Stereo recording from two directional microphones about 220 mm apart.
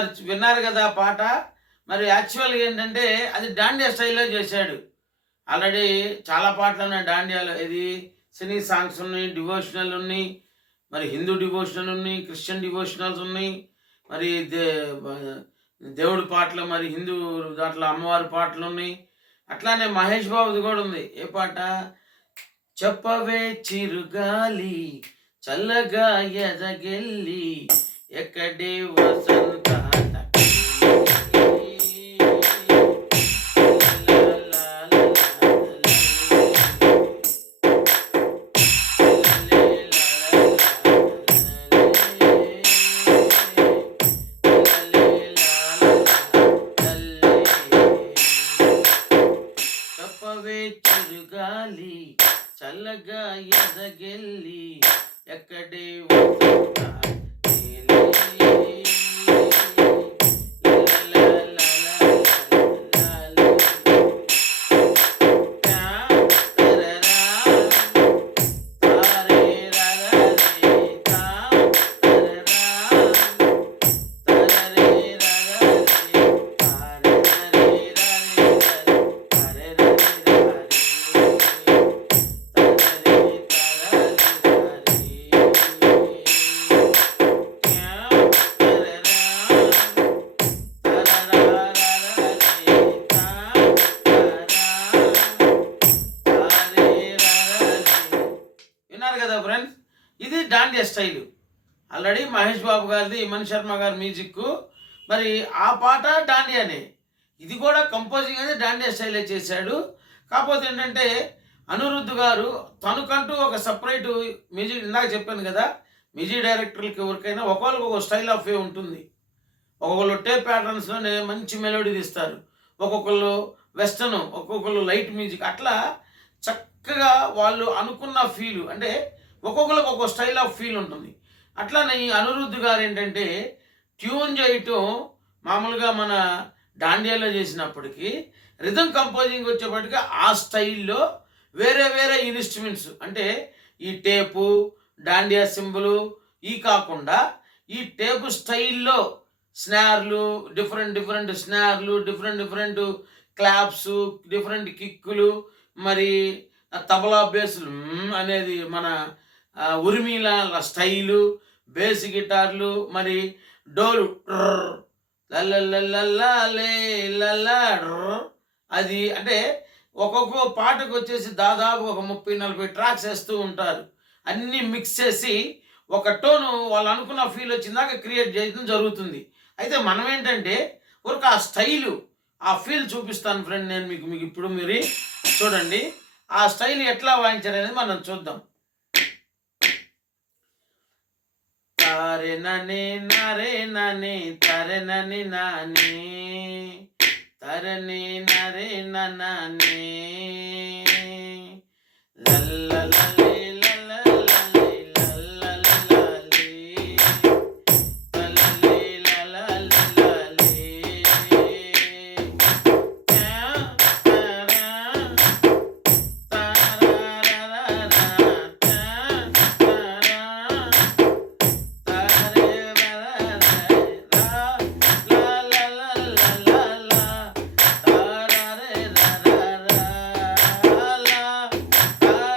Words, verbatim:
విన్నారు కదా పాట. మరి యాక్చువల్గా ఏంటంటే అది డాండియా స్టైల్లో చేశాడు. ఆల్రెడీ చాలా పాటలు ఉన్నాయి డాండియాలో. ఇది సినీ సాంగ్స్ ఉన్నాయి, డివోషనల్ ఉన్నాయి, మరి హిందూ డివోషనల్ ఉన్నాయి, క్రిస్టియన్ డివోషనల్స్ ఉన్నాయి, మరి దే దేవుడి పాటలు, మరి హిందూ దాంట్లో అమ్మవారి పాటలు ఉన్నాయి. అట్లానే మహేష్ బాబుది కూడా ఉంది. ఏ పాట? చెప్పవే చిరుగాలి చల్లగా ఎదగెల్లి ఎక్కడే వసంత చిరుగాలి చల్లగా ఎదగెల్లి ఎక్కడే కదా ఫ్రెండ్స్. ఇది డాండియా స్టైలు. ఆల్రెడీ మహేష్ బాబు గారిది, మణి శర్మ గారి మ్యూజిక్. మరి ఆ పాట డాండియానే, ఇది కూడా కంపోజింగ్ అనేది డాండియా స్టైలే చేశాడు. కాకపోతే ఏంటంటే అనిరుద్ధ్ గారు తనకంటూ ఒక సపరేట్ మ్యూజిక్, ఇందాక చెప్పాను కదా, మ్యూజిక్ డైరెక్టర్లకి ఎవరికైనా ఒకళ్ళకి ఒక స్టైల్ ఆఫ్ వే ఉంటుంది. ఒక్కొక్కళ్ళు టేప్ ప్యాటర్న్స్లోనే మంచి మెలోడీ తీస్తారు, ఒక్కొక్కళ్ళు వెస్టర్న్, ఒక్కొక్కళ్ళు లైట్ మ్యూజిక్. అట్లా చక్కగా వాళ్ళు అనుకున్న ఫీలు, అంటే ఒక్కొక్కరికి ఒక్కొక్క స్టైల్ ఆఫ్ ఫీల్ ఉంటుంది. అట్లానే ఈ అనిరుద్ధ్ గారు ఏంటంటే ట్యూన్ చేయటం మామూలుగా మన డాండియాలో చేసినప్పటికీ రిథమ్ కంపోజింగ్ వచ్చేప్పటికీ ఆ స్టైల్లో వేరే వేరే ఇన్స్ట్రుమెంట్స్, అంటే ఈ టేపు, డాండియా సింబలు ఈ కాకుండా ఈ టేపు స్టైల్లో స్నార్లు, different different స్నార్లు, different different claps, different కిక్కులు, మరి తబలా బేసులు అనేది మన ఉరిమిల స్టైలు, బేస్ గిటార్లు, మరి డోలు లల్లే లల్లా అది. అంటే ఒక్కొక్క పాటకు వచ్చేసి దాదాపు ఒక ముప్పై నలభై ట్రాక్స్ వేస్తూ ఉంటారు. అన్నీ మిక్స్ చేసి ఒక టోను వాళ్ళు అనుకున్న ఫీల్ వచ్చిందాక క్రియేట్ చేయడం జరుగుతుంది. అయితే మనం ఏంటంటే ఒక ఆ స్టైలు, ఆ ఫీల్ చూపిస్తాను ఫ్రెండ్ నేను మీకు. మీకు ఇప్పుడు మీరు చూడండి ఆ స్టైల్ ఎట్లా వాయించారనేది మనం చూద్దాం. తారే నని నరే నని తరే నని నాని తరణి నరే నని లల్లలలే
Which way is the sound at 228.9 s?
30° right (ahead or behind).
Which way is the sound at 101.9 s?
Centre (ahead or behind).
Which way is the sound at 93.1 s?
30° right (ahead or behind).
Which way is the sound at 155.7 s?
Centre (ahead or behind).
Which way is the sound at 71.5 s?
30° right (ahead or behind).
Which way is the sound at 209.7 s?
30° right (ahead or behind).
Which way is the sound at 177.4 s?
Centre (ahead or behind).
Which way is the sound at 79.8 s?
30° right (ahead or behind).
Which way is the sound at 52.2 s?
30° right (ahead or behind).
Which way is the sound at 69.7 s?
30° right (ahead or behind).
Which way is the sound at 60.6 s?
30° right (ahead or behind).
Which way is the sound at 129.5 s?
Centre (ahead or behind).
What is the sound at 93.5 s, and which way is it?
Tambourine, 30° right (ahead or behind).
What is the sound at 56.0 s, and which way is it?
Music, 30° right (ahead or behind).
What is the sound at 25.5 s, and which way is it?
Speech, centre (ahead or behind).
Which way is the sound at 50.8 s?
30° right (ahead or behind).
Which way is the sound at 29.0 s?
30° right (ahead or behind).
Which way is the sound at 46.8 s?
25° right (ahead or behind).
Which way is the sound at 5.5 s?
5° left (ahead or behind).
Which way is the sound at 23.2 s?
Centre (ahead or behind).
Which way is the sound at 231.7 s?
30° right (ahead or behind).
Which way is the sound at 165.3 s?
Centre (ahead or behind).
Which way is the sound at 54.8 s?
30° right (ahead or behind).